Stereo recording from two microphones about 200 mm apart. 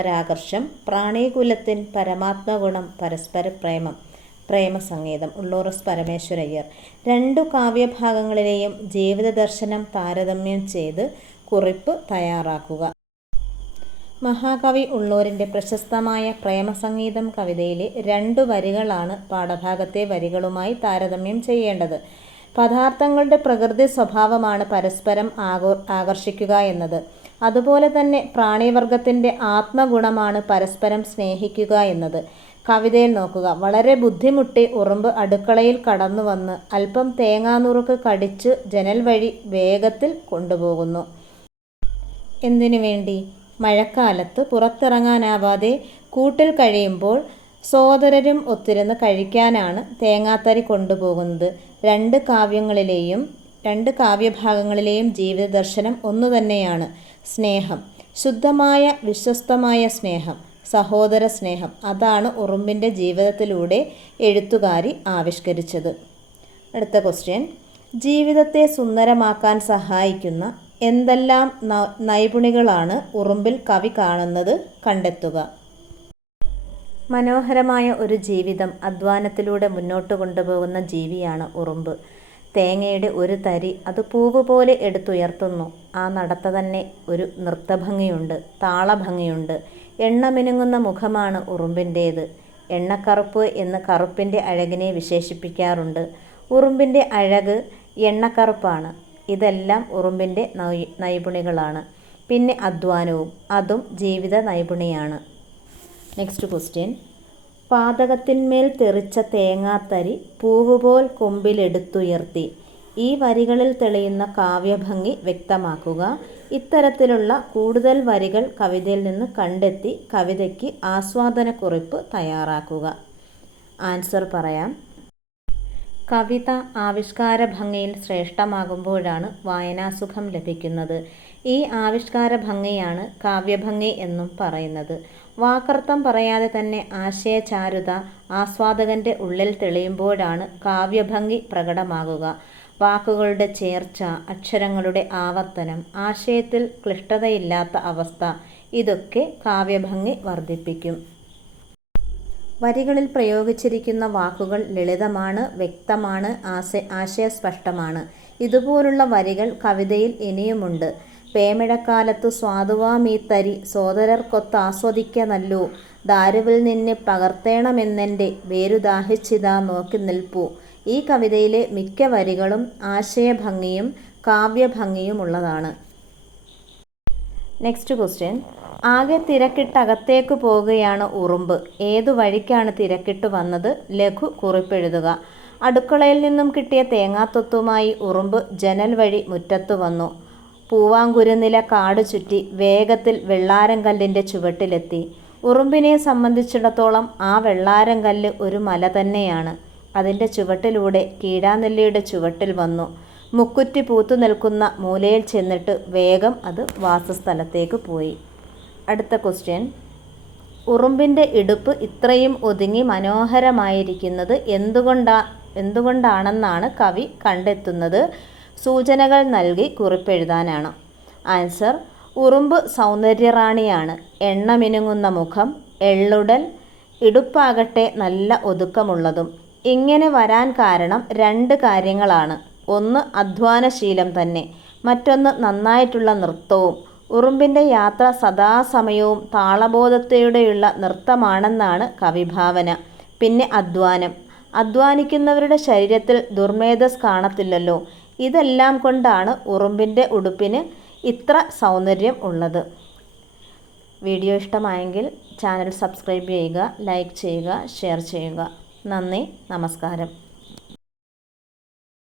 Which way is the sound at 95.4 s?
10° right (ahead or behind).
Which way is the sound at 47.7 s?
30° right (ahead or behind).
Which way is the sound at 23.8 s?
25° right (ahead or behind).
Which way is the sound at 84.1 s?
35° right (ahead or behind).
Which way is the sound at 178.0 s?
5° right (ahead or behind).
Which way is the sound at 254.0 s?
5° right (ahead or behind).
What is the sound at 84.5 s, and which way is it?
A woman's voice, 10° right (ahead or behind).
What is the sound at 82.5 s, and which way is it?
A woman's voice, 10° right (ahead or behind).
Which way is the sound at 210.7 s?
5° right (ahead or behind).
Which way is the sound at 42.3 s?
35° right (ahead or behind).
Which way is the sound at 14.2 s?
30° right (ahead or behind).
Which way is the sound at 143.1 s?
10° right (ahead or behind).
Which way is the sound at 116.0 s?
30° right (ahead or behind).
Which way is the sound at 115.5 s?
45° right (ahead or behind).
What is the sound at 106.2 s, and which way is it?
A woman's voice, 25° right (ahead or behind).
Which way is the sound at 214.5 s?
Centre (ahead or behind).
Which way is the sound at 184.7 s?
5° right (ahead or behind).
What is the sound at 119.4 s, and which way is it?
A woman's voice, 30° right (ahead or behind).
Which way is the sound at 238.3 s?
Centre (ahead or behind).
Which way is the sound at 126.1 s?
10° right (ahead or behind).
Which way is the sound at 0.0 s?
30° right (ahead or behind).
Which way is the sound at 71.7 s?
35° right (ahead or behind).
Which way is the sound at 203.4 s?
5° right (ahead or behind).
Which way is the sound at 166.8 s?
20° right (ahead or behind).